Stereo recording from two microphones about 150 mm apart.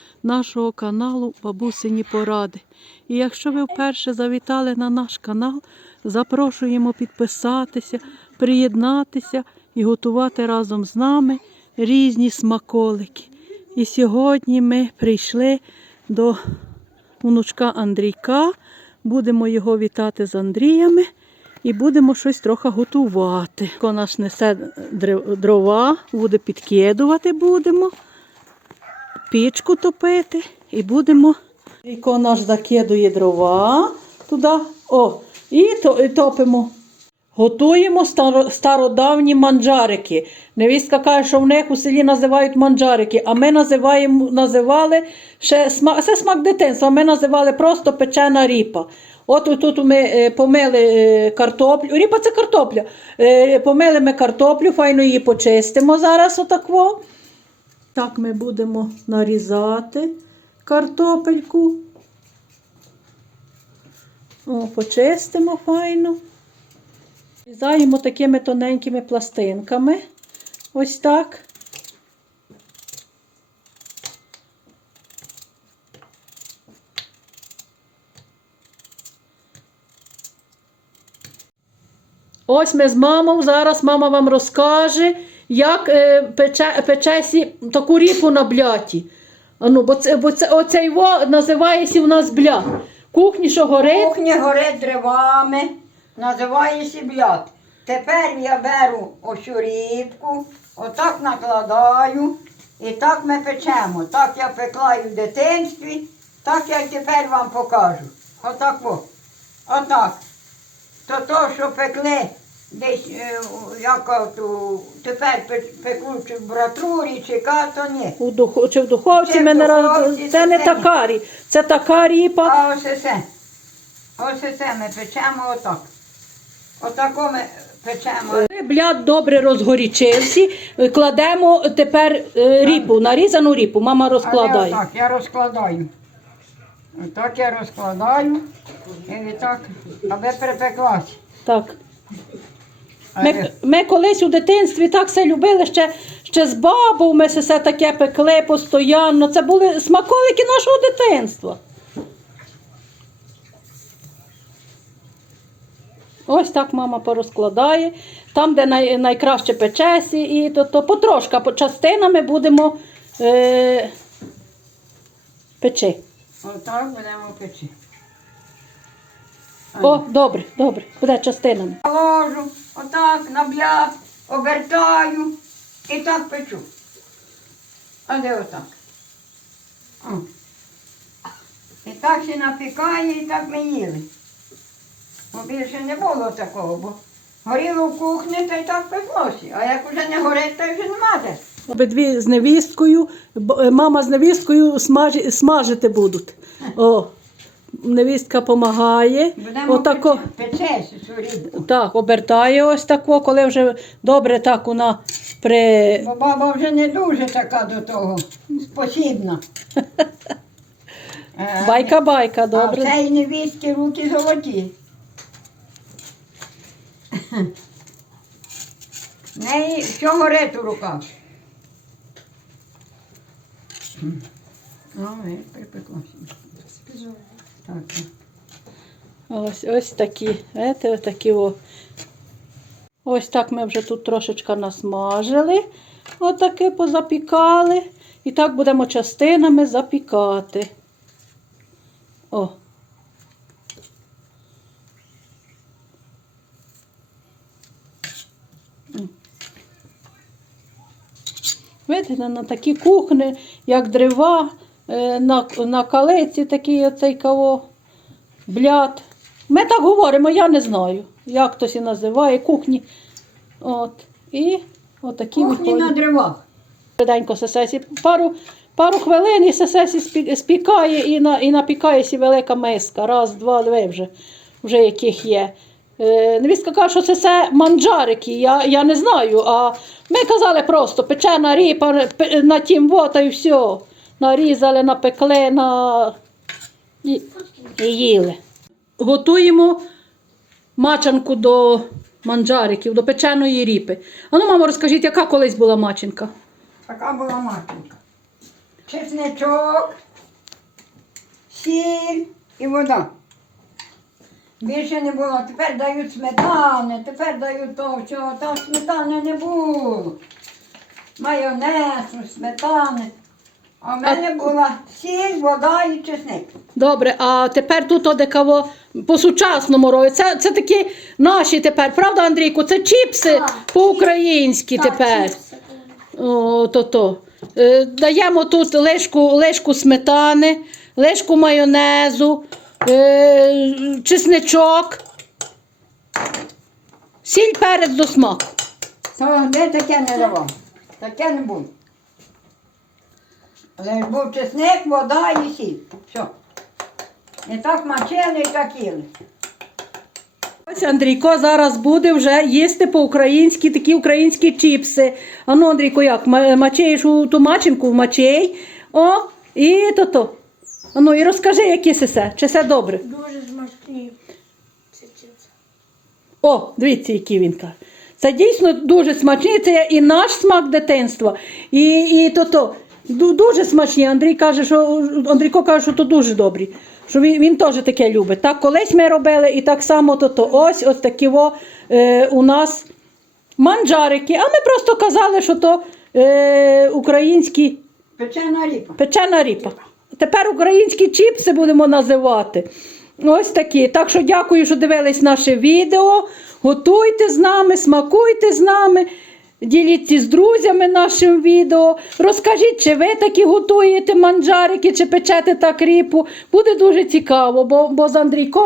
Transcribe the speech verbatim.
нашого каналу Бабусині Поради. І якщо ви вперше завітали на наш канал, запрошуємо підписатися, приєднатися і готувати разом з нами різні смаколики. І сьогодні ми прийшли до внучка Андрійка, будемо його вітати з Андріями і будемо щось трохи готувати. Ко наш несе дрова, буде підкидувати будемо, пічку топити і будемо. Ко наш закидує дрова туди, о, і, то, і топимо. Готуємо стародавні манджарики. Невістка каже, що в них у селі називають манджарики, а ми називаємо, називали, ще смак, це смак дитинства, ми називали просто печена ріпа. От тут ми помили картоплю, ріпа це картопля, помили ми картоплю, файно її почистимо зараз отакво. Так ми будемо нарізати картопельку. О, почистимо файно. Нарізаємо такими тоненькими пластинками. Ось так. Ось ми з мамою, зараз мама вам розкаже, як е, пече, печесі таку ріпу на бляті. Ану, бо це, бо це, оцей во називається у нас блят. Кухні що горить? Кухня горить дровами, називається блят. Тепер я беру оцю рібку, отак накладаю і так ми печемо. Так я пекла і в дитинстві, так я тепер вам покажу. Отак о. Отак. То то, що пекли десь, як то, тепер пеклу чи в братрурі, чи като, ні. У духу, чи в духовці, чи в духовці це, це не така ріпа, це така ріпа. А ось це, ось це ми печемо отак. Отако ми печемо. Блят добре розгорячився, кладемо тепер ріпу, нарізану ріпу, мама розкладає. Так, я розкладаю. Отак я розкладаю, і так, аби припеклась. Так. Ми, ми колись у дитинстві так все любили, ще, ще з бабою ми все таке пекли постійно. Це були смаколики нашого дитинства. Ось так мама порозкладає. Там, де най, найкраще печесі, і то, то потрошка, по частинами будемо е, печи. Отак будемо печи. О, добре, добре, буде частинами. Ложу, отак на блят, обертаю і так печу. А де отак? О. І так ще напікає, і так ми їли. Бо більше не було такого, бо горіло в кухні, та й так пеклося. А як вже не горить, то вже нема де. Обидві з невісткою, мама з невісткою смажі, смажити будуть. О, невістка допомагає. Будемо отако, печесі цю рибку. Так, обертає ось тако, коли вже добре так вона при... Бо баба вже не дуже така до того спосібна. Байка-байка, добре. А в цій невістки руки золоті. В неї все горить у руках. Ой, припеклося. Так. Ось, ось такі, знаєте, ось такі о. Ось так ми вже тут трошечки насмажили. Отаке позапікали. І так будемо частинами запікати. О. Видите, на такі кухні, як дрова, на, на калиці такий оцей каво, бляд. Ми так говоримо, я не знаю, як хтось і називає, кухні. От. І отакі кухні виходять. На дровах. Швиденько сесесі, пару, пару хвилин і сесесі спікає і, на, і напікає сі велика миска. Раз, два, дві вже, вже яких є. Е, невістка каже, що це все манджарики, я, я не знаю, а ми казали просто печена ріпа на тім вота і все. Нарізали, напекли на... і, і їли. Готуємо мачанку до манджариків, до печеної ріпи. А ну, мамо, розкажіть, яка колись була маченка? Така була маченка. Чесничок, сіль і вода. Більше не було. Тепер дають сметани, тепер дають то всього. Там сметани не було. Майонезу, сметани. А в мене була сіль, вода і чесник. Добре, а тепер тут одекаво по-сучасному робить. Це, це такі наші тепер, правда, Андрійку? Це чіпси по-українськи тепер. О, то-то. Е, даємо тут лишку, лишку сметани, лишку майонезу, е, чесничок, сіль, перець до смаку. Де таке не давав? Таке не було. Але був чесник, вода і сіль. Все. І так мочили, і так їли. Ось Андрійко зараз буде вже їсти по-українськи такі українські чіпси. А ну, Андрійко, як? Мачеєш у ту маченку в мачей. О, і то-то. А ну, і розкажи, які це, чи все добре? Дуже смачні ці чіпси. О, дивіться, які він каже. Це дійсно дуже смачні, це і наш смак дитинства, і, і то-то. Дуже смачні. Андрій каже, що, Андрійко каже, що то дуже добрі. Що він, він теж таке любить. Так колись ми робили і так само то-то. Ось, ось такі во, е, у нас манджарики. А ми просто казали, що то е, українські... Печена ріпа. Печена ріпа. Тепер українські чіпси будемо називати. Ось такі. Так що дякую, що дивились наше відео. Готуйте з нами, смакуйте з нами. Діліться з друзями нашим відео. Розкажіть, чи ви такі готуєте манджарики, чи печете так ріпу. Буде дуже цікаво, бо, бо з Андрійком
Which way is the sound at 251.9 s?
5° right (ahead or behind).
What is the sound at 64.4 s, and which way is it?
Speech, 15° right (ahead or behind).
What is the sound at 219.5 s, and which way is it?
A woman's voice, 20° left (ahead or behind).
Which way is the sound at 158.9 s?
10° right (ahead or behind).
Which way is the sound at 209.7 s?
5° right (ahead or behind).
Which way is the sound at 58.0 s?
20° right (ahead or behind).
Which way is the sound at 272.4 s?
5° right (ahead or behind).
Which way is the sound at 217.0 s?
20° left (ahead or behind).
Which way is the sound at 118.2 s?
15° right (ahead or behind).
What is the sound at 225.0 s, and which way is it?
Speech, 15° left (ahead or behind).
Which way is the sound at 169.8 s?
15° right (ahead or behind).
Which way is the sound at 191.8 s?
15° right (ahead or behind).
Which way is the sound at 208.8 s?
45° left (ahead or behind).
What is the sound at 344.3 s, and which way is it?
Speech, 10° left (ahead or behind).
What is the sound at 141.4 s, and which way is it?
Speech, 10° right (ahead or behind).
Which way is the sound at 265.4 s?
35° left (ahead or behind).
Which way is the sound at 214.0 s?
35° left (ahead or behind).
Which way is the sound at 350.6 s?
5° right (ahead or behind).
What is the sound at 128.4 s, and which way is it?
Speech, 10° right (ahead or behind).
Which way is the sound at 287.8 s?
10° right (ahead or behind).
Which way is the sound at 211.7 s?
5° right (ahead or behind).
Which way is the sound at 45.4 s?
10° right (ahead or behind).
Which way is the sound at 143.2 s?
5° right (ahead or behind).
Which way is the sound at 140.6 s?
30° left (ahead or behind).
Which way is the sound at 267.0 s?
5° right (ahead or behind).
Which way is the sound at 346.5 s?
25° right (ahead or behind).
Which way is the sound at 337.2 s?
5° left (ahead or behind).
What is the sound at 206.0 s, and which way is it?
Speech, 45° left (ahead or behind).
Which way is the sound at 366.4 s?
10° right (ahead or behind).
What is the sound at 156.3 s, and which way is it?
Speech, 10° right (ahead or behind).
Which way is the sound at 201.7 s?
10° right (ahead or behind).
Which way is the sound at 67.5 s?
15° right (ahead or behind).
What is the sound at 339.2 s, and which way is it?
Speech, 60° left (ahead or behind).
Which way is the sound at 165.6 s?
10° right (ahead or behind).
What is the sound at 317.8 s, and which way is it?
A woman's voice, centre (ahead or behind).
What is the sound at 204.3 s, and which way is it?
Speech, 5° right (ahead or behind).